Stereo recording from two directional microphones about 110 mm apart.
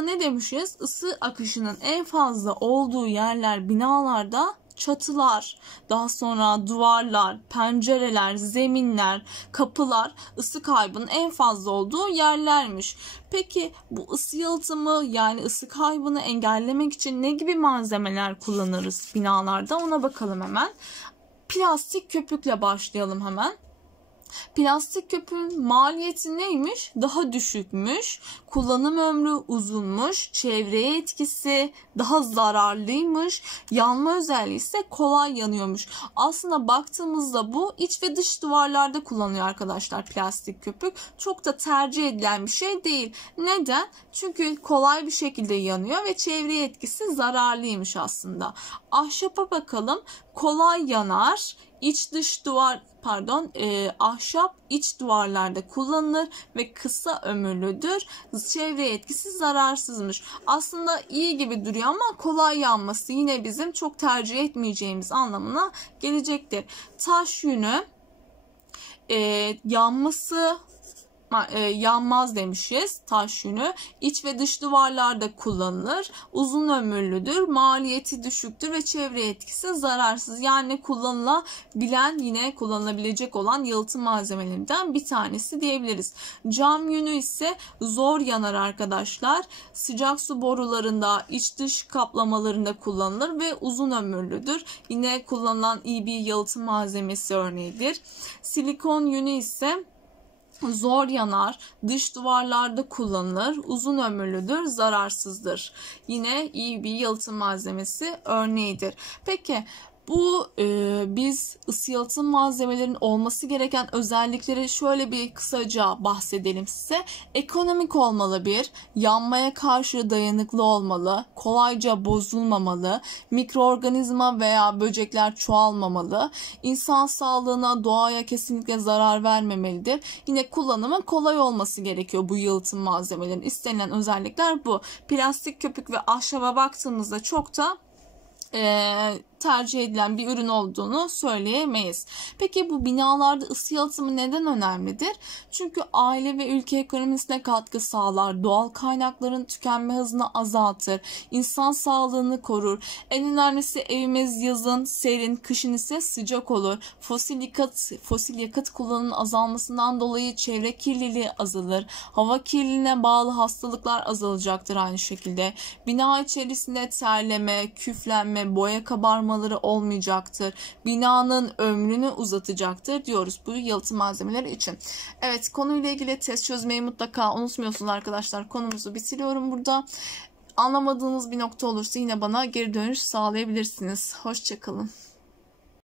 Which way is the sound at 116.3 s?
60° right (ahead or behind).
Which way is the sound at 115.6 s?
60° right (ahead or behind).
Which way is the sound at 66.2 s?
45° right (ahead or behind).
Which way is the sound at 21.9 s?
45° right (ahead or behind).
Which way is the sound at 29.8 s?
35° right (ahead or behind).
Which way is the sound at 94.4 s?
50° right (ahead or behind).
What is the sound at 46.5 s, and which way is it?
A woman's voice, 30° right (ahead or behind).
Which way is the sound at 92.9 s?
45° right (ahead or behind).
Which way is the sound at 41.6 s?
25° right (ahead or behind).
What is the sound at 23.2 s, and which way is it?
Speech, 45° right (ahead or behind).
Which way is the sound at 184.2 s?
25° right (ahead or behind).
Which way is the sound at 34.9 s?
50° right (ahead or behind).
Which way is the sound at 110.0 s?
55° right (ahead or behind).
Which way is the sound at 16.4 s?
30° right (ahead or behind).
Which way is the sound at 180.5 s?
20° right (ahead or behind).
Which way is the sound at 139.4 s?
50° right (ahead or behind).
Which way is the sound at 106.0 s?
45° right (ahead or behind).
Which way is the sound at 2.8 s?
55° right (ahead or behind).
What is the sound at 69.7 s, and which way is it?
Speech, 40° right (ahead or behind).